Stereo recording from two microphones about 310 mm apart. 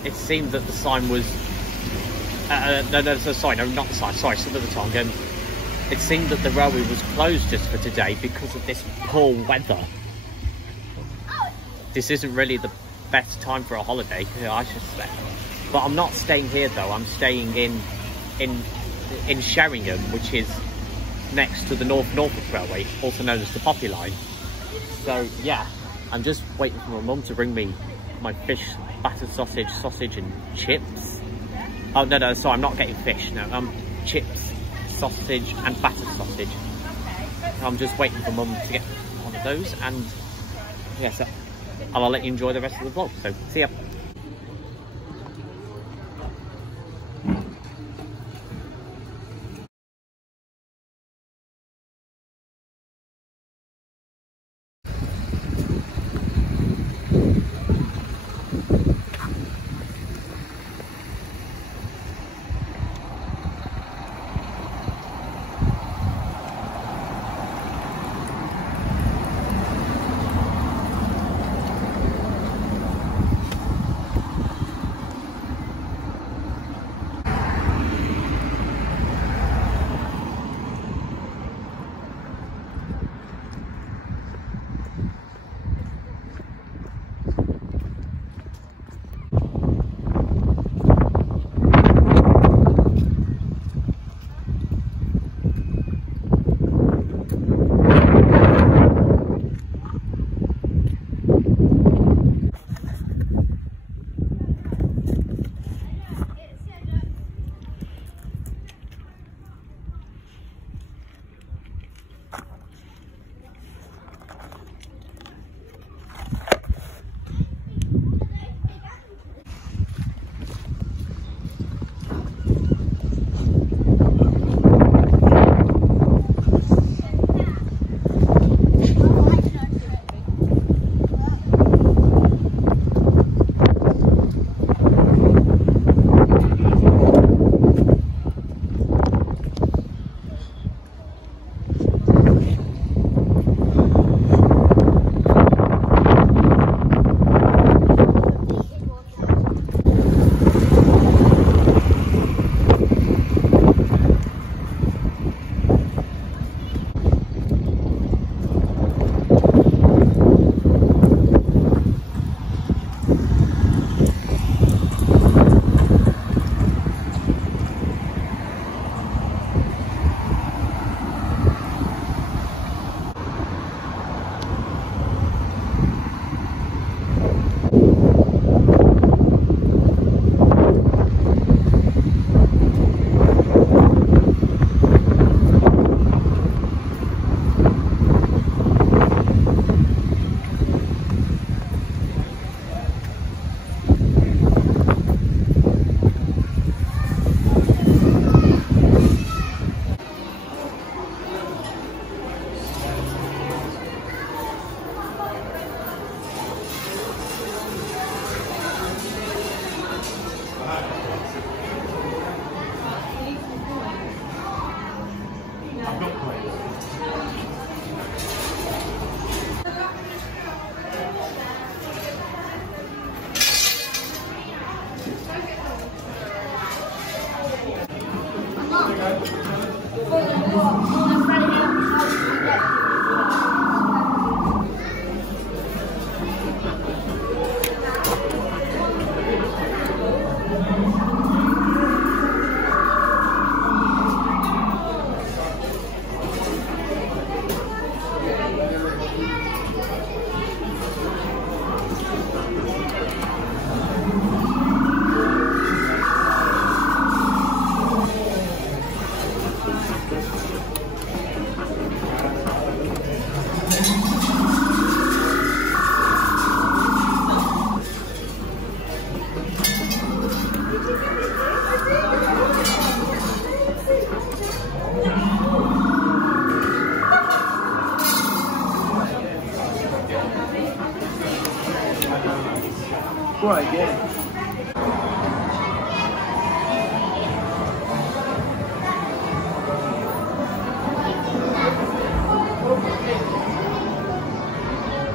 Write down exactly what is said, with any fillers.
It seemed that the sign was... Uh, no, no, so, sorry, no, not the sign, sorry, some of the tongue. Um, it seemed that the railway was closed just for today because of this poor weather. This isn't really the best time for a holiday, I suspect. But I'm not staying here though, I'm staying in in in Sheringham, which is next to the North Norfolk Railway, also known as the Poppy Line. So yeah, I'm just waiting for my mum to bring me my fish, battered sausage, sausage and chips. Oh no, no, sorry, I'm not getting fish, no, um, chips, sausage and battered sausage. I'm just waiting for mum to get one of those, and yeah, so I'll let you enjoy the rest of the vlog, so see ya. Right, yeah.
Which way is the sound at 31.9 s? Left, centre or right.
Centre.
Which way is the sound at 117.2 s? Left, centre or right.
Centre.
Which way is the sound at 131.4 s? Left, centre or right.
Centre.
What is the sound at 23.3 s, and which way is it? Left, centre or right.
Speech, centre.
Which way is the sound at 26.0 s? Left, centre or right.
Centre.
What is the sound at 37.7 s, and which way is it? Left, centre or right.
Speech, centre.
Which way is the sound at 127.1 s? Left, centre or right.
Centre.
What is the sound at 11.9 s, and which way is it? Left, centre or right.
Speech, centre.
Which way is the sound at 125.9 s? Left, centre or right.
Centre.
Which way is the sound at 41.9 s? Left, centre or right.
Centre.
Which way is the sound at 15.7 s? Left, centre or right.
Centre.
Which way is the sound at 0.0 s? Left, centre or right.
Centre.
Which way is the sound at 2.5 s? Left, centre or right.
Centre.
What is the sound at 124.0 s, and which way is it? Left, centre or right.
Wind noise, centre.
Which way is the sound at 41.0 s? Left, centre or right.
Centre.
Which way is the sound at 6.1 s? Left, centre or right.
Centre.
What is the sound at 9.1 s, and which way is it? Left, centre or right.
Speech, right.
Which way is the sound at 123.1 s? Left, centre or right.
Centre.